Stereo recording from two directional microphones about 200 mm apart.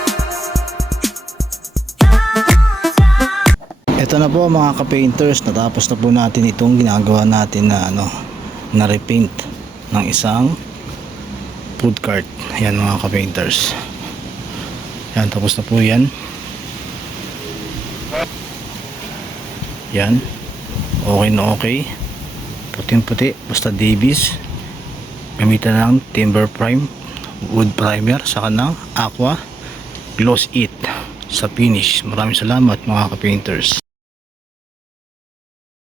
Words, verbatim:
Ito na po mga ka-painters, natapos na po natin itong ginagawa natin na ano, na repaint ng isang food cart. Ayan mga ka-painters. Ayan, tapos na po yan. Yan. Okay na okay. Puting-puti, basta Davies. Gamitan ng timber prime, wood primer, saka ng aqua gloss it sa finish. Maraming salamat mga ka-painters.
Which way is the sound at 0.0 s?
Centre (ahead or behind).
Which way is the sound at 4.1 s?
20° right (ahead or behind).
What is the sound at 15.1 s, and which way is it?
Speech, 5° left (ahead or behind).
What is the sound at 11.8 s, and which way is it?
Speech, centre (ahead or behind).